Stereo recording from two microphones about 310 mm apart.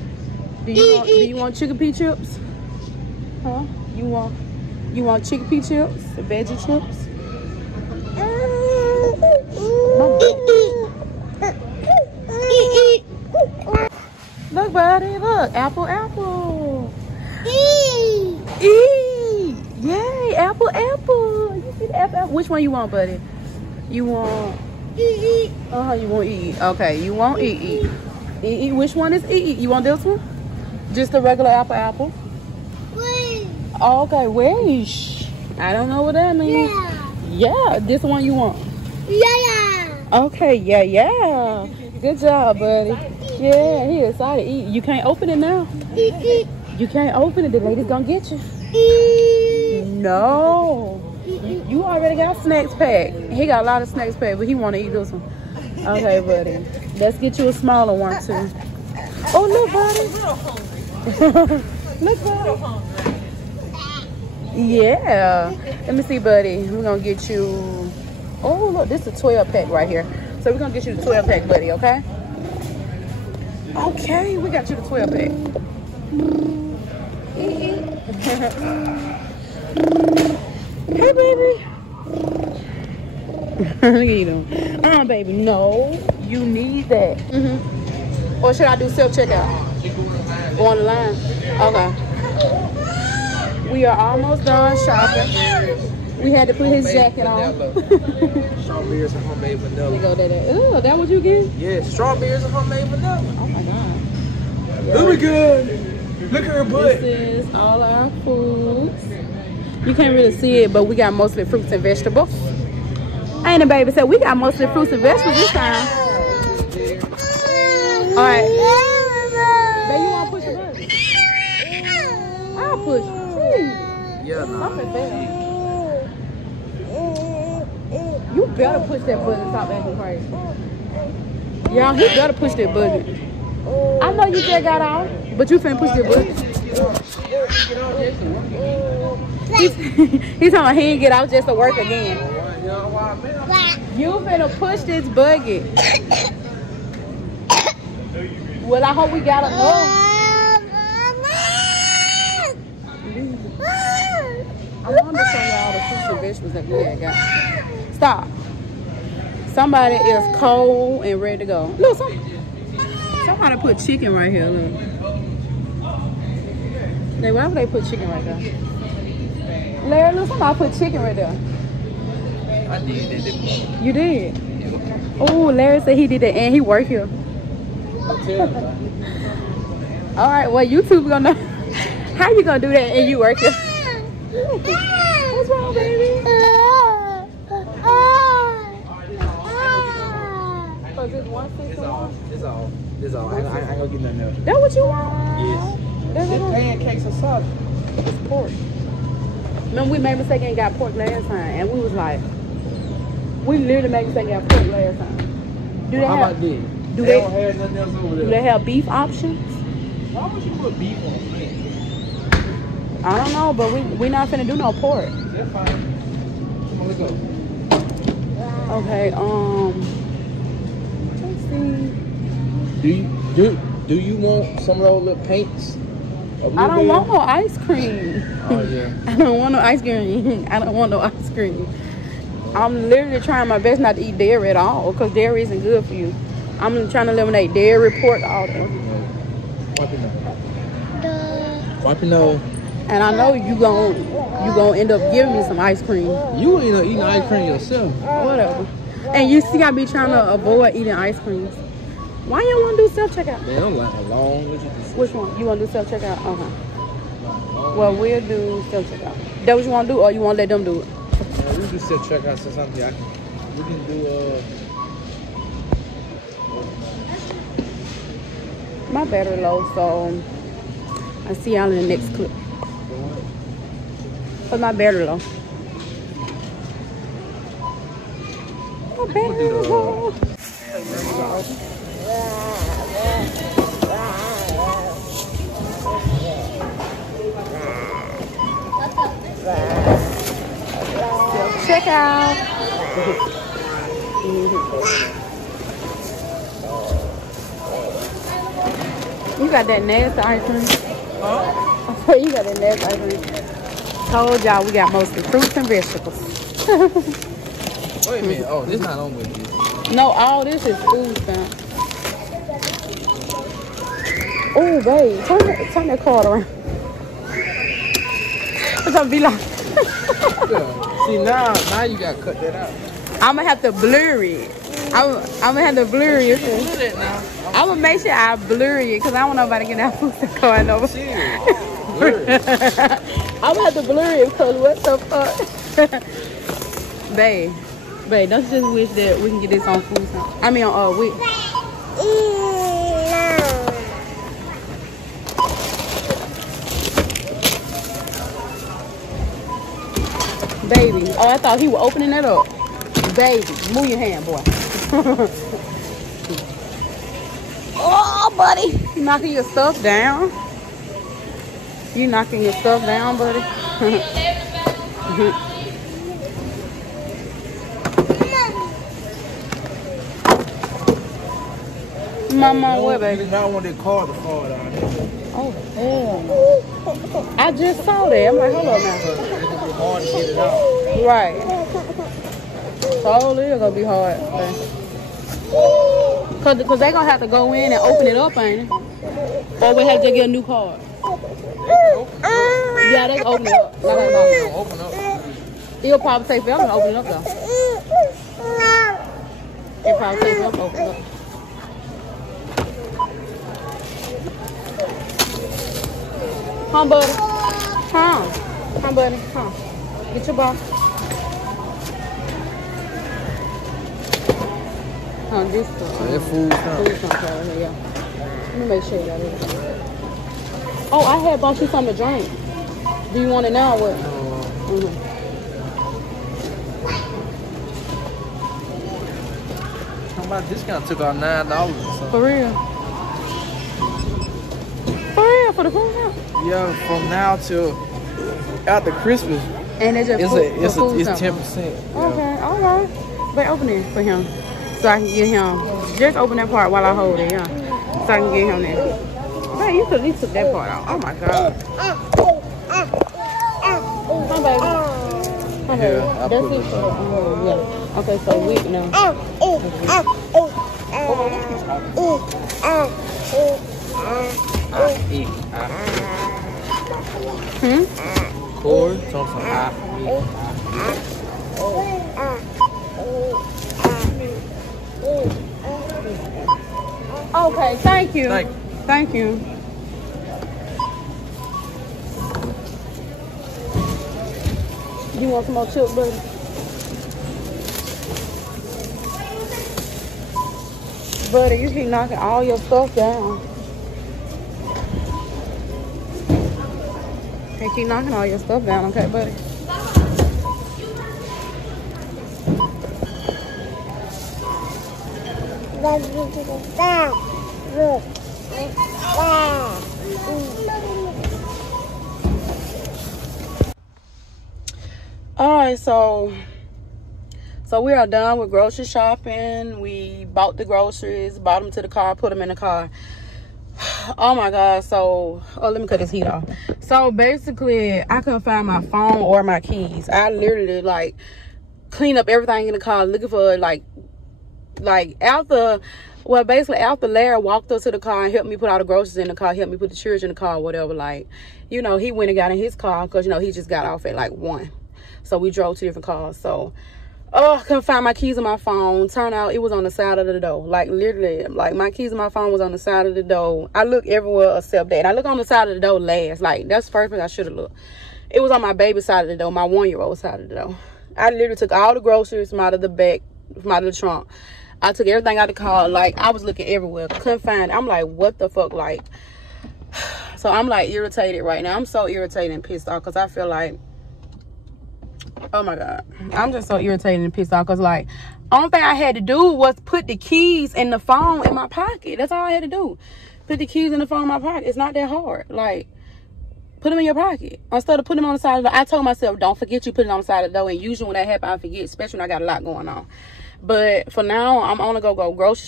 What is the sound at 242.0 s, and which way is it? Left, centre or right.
Speech, left.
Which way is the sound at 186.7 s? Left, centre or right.
Centre.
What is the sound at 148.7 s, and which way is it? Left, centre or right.
Speech, centre.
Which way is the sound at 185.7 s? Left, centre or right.
Right.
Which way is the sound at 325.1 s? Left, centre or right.
Centre.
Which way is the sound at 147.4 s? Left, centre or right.
Centre.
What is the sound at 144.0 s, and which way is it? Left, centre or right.
Speech, centre.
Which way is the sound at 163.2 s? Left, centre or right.
Left.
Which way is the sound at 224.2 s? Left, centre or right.
Left.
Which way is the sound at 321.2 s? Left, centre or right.
Centre.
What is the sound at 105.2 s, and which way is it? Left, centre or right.
Speech, centre.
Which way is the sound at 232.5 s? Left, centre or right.
Centre.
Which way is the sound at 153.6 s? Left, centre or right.
Centre.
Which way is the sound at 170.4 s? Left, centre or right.
Centre.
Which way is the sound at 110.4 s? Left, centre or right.
Centre.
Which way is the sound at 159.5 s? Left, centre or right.
Centre.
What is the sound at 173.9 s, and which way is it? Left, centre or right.
Speech, centre.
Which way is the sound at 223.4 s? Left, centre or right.
Left.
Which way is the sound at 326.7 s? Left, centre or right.
Centre.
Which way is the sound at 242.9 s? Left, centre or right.
Centre.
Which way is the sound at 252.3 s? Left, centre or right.
Centre.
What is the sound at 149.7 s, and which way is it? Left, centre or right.
Baby cry, centre.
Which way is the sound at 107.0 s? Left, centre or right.
Centre.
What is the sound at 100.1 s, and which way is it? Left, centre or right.
Speech, centre.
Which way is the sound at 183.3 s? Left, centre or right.
Right.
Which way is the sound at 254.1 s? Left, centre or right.
Left.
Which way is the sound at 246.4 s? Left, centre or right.
Centre.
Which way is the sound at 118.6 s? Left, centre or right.
Centre.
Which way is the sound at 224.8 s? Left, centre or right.
Left.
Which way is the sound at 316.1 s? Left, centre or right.
Centre.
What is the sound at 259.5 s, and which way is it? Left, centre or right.
Speech, centre.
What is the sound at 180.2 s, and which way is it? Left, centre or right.
Speech, centre.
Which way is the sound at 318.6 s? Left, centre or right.
Centre.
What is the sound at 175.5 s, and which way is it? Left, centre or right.
Speech, centre.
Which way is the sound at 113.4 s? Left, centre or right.
Centre.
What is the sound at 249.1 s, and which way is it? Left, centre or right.
Speech, centre.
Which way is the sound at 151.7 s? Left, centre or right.
Right.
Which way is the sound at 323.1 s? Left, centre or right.
Centre.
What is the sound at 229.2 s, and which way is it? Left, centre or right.
Speech, centre.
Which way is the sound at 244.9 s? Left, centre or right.
Centre.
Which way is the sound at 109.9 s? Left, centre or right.
Centre.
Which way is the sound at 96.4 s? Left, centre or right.
Centre.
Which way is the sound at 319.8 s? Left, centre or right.
Centre.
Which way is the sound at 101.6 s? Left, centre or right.
Centre.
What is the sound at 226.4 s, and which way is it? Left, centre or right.
Speech, left.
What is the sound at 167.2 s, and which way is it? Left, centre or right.
Speech, left.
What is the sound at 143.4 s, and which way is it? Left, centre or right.
Vehicle, centre.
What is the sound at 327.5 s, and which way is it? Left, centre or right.
Speech, centre.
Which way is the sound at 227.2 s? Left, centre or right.
Centre.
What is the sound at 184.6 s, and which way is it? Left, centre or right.
Speech, centre.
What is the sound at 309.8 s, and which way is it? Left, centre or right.
Speech, centre.